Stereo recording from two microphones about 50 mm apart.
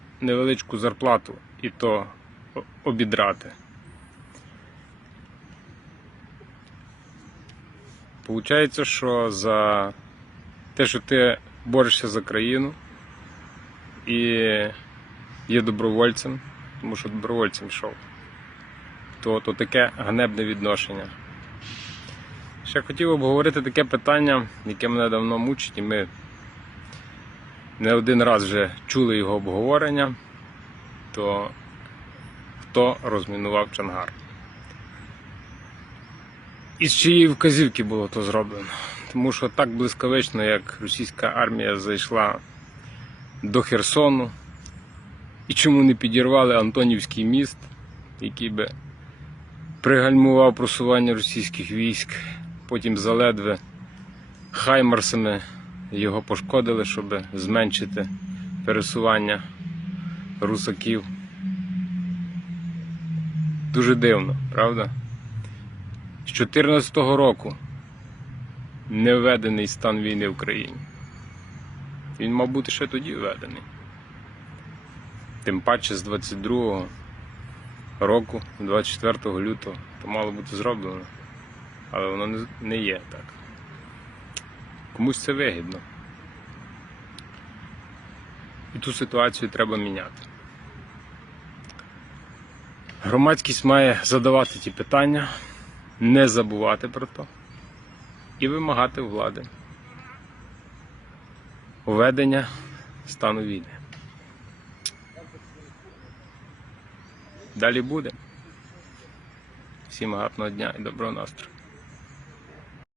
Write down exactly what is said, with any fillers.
невеличку зарплату і то обідрати. Получається, що за те, що ти борешся за країну і є добровольцем, тому що добровольцем йшов, то, то таке ганебне відношення. Ще хотів обговорити таке питання, яке мене давно мучить, і ми не один раз вже чули його обговорення, то хто розмінував Чонгар. І з чиєї вказівки було то зроблено. Тому що так блискавично, як російська армія зайшла до Херсону, і чому не підірвали Антонівський міст, який би пригальмував просування російських військ, потім заледве хаймарсами його пошкодили, щоб зменшити пересування русаків. Дуже дивно, правда? З дві тисячі чотирнадцятого року не введений стан війни в країні. Він мав бути ще тоді введений. Тим паче з двадцять другого року, двадцять четвертого лютого, то мало бути зроблено. Але воно не є так. Комусь це вигідно. І ту ситуацію треба міняти. Громадськість має задавати ті питання, не забувати про то і вимагати влади введення стану війни. Далі буде. Всім гарного дня і доброго настрою.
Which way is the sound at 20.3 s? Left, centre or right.
Left.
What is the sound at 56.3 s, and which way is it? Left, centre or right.
Speech, centre.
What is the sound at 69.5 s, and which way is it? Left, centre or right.
Speech, left.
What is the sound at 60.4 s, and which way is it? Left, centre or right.
Speech, left.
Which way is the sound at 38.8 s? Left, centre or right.
Left.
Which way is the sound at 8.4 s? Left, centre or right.
Centre.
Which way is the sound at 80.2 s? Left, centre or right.
Left.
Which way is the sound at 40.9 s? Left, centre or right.
Left.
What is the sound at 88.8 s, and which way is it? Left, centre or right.
Speech, left.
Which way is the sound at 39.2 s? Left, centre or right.
Centre.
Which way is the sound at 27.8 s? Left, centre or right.
Centre.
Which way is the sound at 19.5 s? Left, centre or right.
Centre.